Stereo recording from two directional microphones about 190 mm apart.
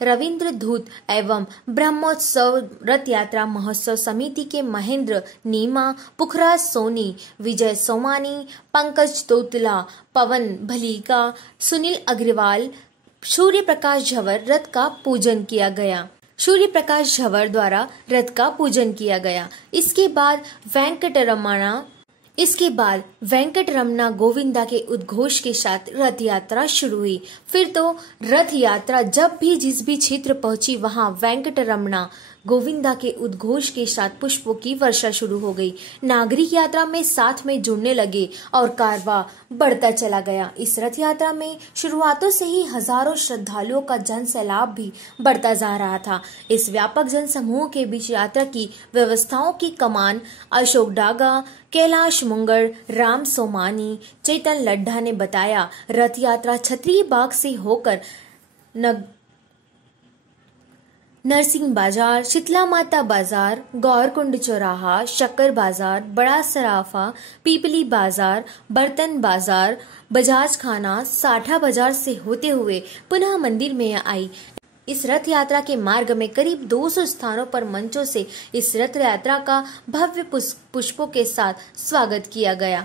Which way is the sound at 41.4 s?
15° right (ahead or behind).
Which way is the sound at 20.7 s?
25° right (ahead or behind).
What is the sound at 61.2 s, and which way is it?
A woman's voice, 30° right (ahead or behind).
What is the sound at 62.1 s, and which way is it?
A woman's voice, 35° right (ahead or behind).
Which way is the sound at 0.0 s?
20° right (ahead or behind).